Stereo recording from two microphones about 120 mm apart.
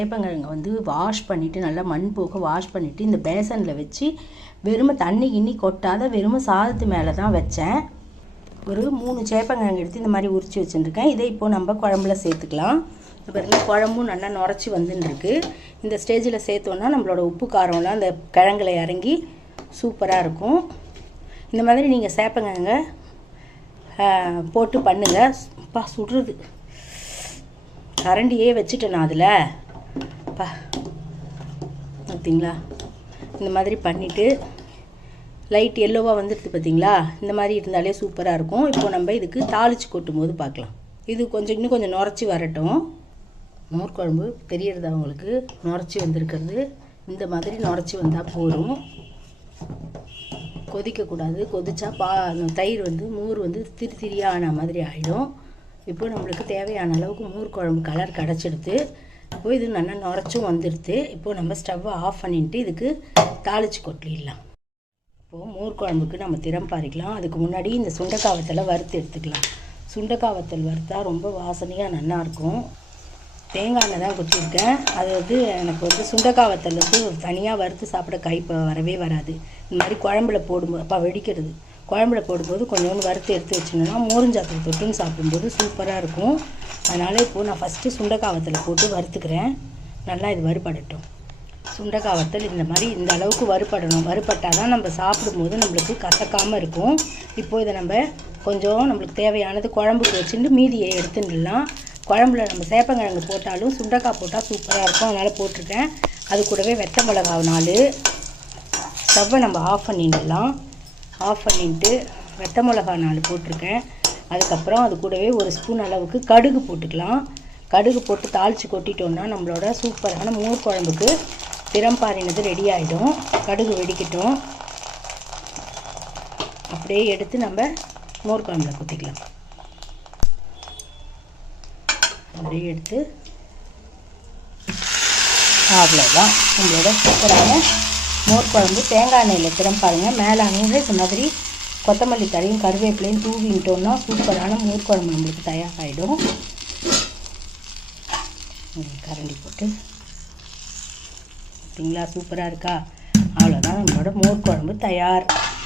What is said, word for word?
சேப்பங்கிழங்கை வந்து வாஷ் பண்ணிவிட்டு நல்லா மண் போக வாஷ் பண்ணிவிட்டு இந்த பேசனில் வச்சு வெறுமை தண்ணி கிண்ணி கொட்டாத வெறுமை சாதத்து மேலே தான் வச்சேன். ஒரு மூணு சேப்பங்கிழங்கு எடுத்து இந்த மாதிரி உரித்து வச்சுட்டுருக்கேன். இதை இப்போது நம்ம குழம்புல சேர்த்துக்கலாம். இப்போ பாருங்கள் குழம்பும் நல்லா நுரைச்சி வந்துட்டுருக்கு. இந்த ஸ்டேஜில் சேர்த்தோன்னா நம்மளோட உப்பு காரம்லாம் அந்த கிழங்குல இறங்கி சூப்பராக இருக்கும். இந்த மாதிரி நீங்கள் சேப்பங்கிழங்க போட்டு பண்ணுங்கள். பா சுடுறது கரண்டியே வச்சுட்டேன் நான் அதில் பா பார்த்தீங்களா. இந்த மாதிரி பண்ணிவிட்டு லைட் எல்லோவாக வந்துடுது பார்த்தீங்களா. இந்த மாதிரி இருந்தாலே சூப்பராக இருக்கும். இப்போது நம்ம இதுக்கு தாளித்து கொட்டும் போது பார்க்கலாம். இது கொஞ்சம் இன்னும் கொஞ்சம் நுரைச்சி வரட்டும். மோர் குழம்பு தெரியறது அவங்களுக்கு நுரைச்சி வந்திருக்கிறது. இந்த மாதிரி நுரைச்சி வந்தால் போதும், கொதிக்கக்கூடாது. கொதிச்சா பா தயிர் வந்து மோர் வந்து திரி திரியாக ஆன மாதிரி ஆகிடும். இப்போ நம்மளுக்கு தேவையான அளவுக்கு மோர் குழம்பு கலர் கிடச்சிடுது. இப்போ இது நல்லா நுரைச்சும் வந்துடுது. இப்போது நம்ம ஸ்டவ்வை ஆஃப் பண்ணிட்டு இதுக்கு தாளித்து கொட்டிடலாம். இப்போது மோர் குழம்புக்கு நம்ம திறம் பாரிக்கலாம். அதுக்கு முன்னாடி இந்த சுண்டைக்காய் வத்தலை வறுத்து எடுத்துக்கலாம். சுண்டைக்காய் வத்தல் வறுத்தா ரொம்ப வாசனையாக நல்லாயிருக்கும். தேங்காய் எண்ணெய் தான் குத்திருக்கேன். அது வந்து எனக்கு வந்து சுண்டைக்காய் வத்தல் வந்து தனியாக வறுத்து சாப்பிட கை வரவே வராது. இந்த மாதிரி குழம்புல போடும்போது அப்போ வெடிக்கிறது குழம்புல போடும்போது கொஞ்சோண்டு வறுத்து எடுத்து வச்சுனோன்னா மோருஞ்சாத்தில் தொட்டுன்னு சாப்பிடும்போது சூப்பராக இருக்கும். அதனால் இப்போது நான் ஃபஸ்ட்டு சுண்டைக்காய் வத்தலை போட்டு வறுத்துக்கிறேன். நல்லா இது வறுபடட்டும். சுண்டைக்காய் வத்தல் இந்த மாதிரி இந்த அளவுக்கு வறுபடணும். வறுபட்டால் தான் நம்ம சாப்பிடும்போது நம்மளுக்கு கசக்காமல் இருக்கும். இப்போது இதை நம்ம கொஞ்சம் நம்மளுக்கு தேவையானது குழம்புக்கு வச்சுட்டு மீதியை எடுத்துடலாம். குழம்புல நம்ம சேப்பங்கிழங்கு போட்டாலும் சுண்டைக்காய் போட்டால் சூப்பராக இருக்கும். அதனால் போட்டிருக்கேன். அது கூடவே வெட்டை மிளகாய் நாலு. ஸ்டவ்வை நம்ம ஆஃப் பண்ணிடலாம். ஆஃப் பண்ணிட்டு வெட்டை மிளகாய் நாலு போட்டிருக்கேன். அதுக்கப்புறம் அது கூடவே ஒரு ஸ்பூன் அளவுக்கு கடுகு போட்டுக்கலாம். கடுகு போட்டு தாளித்து கொட்டிட்டோன்னா நம்மளோட சூப்பரான மோர் குழம்புக்கு திறம் பாரினது ரெடி ஆகிடும். கடுகு வெடிக்கட்டும். அப்படியே எடுத்து நம்ம மோர் குழம்புல கொட்டிக்கலாம். அப்படியே எடுத்து அவ்வளோதான் நம்மளோட சூப்பரான மோர் குழம்பு தேங்காய் எண்ணெயில் திறம் பாருங்கள். மேலே அங்கே இந்த மாதிரி கொத்தமல்லி தரையும் கருவேப்பிலையும் தூவிட்டோன்னா சூப்பரான மோர் குழம்பு நம்மளுக்கு தயாராகிடும். கரண்டி போட்டு பார்த்தீங்களா சூப்பராக இருக்கா. அவ்வளோதான் நம்மளோட மோர் குழம்பு தயார்.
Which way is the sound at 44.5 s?
Centre (ahead or behind).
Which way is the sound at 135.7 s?
5° right (ahead or behind).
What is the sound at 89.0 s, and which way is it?
Speech, centre (ahead or behind).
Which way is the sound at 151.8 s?
Centre (ahead or behind).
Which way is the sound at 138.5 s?
Centre (ahead or behind).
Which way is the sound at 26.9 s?
Centre (ahead or behind).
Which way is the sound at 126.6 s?
Centre (ahead or behind).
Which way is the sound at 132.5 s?
Centre (ahead or behind).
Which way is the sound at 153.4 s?
Centre (ahead or behind).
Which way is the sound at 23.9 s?
Centre (ahead or behind).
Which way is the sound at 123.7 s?
5° right (ahead or behind).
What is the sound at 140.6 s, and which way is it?
Frying, 15° right (ahead or behind).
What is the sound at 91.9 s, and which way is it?
Speech, 5° right (ahead or behind).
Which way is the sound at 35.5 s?
Centre (ahead or behind).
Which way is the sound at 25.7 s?
15° right (ahead or behind).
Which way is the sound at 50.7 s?
Centre (ahead or behind).